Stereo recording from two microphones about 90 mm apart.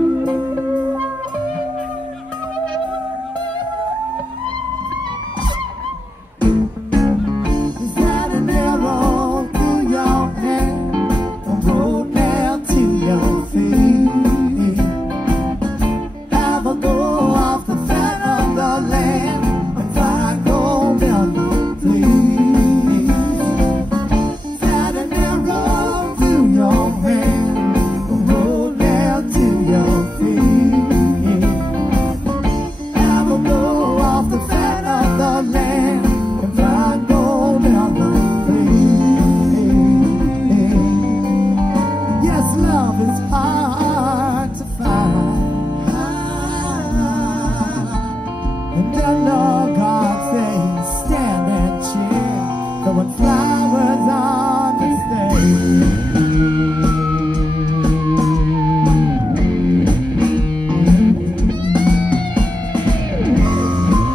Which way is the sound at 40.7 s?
55° right (ahead or behind).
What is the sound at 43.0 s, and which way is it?
Music, 55° right (ahead or behind).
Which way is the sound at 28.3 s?
55° right (ahead or behind).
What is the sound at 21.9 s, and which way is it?
Music, 55° right (ahead or behind).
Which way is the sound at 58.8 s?
55° right (ahead or behind).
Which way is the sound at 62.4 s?
55° right (ahead or behind).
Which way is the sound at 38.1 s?
55° right (ahead or behind).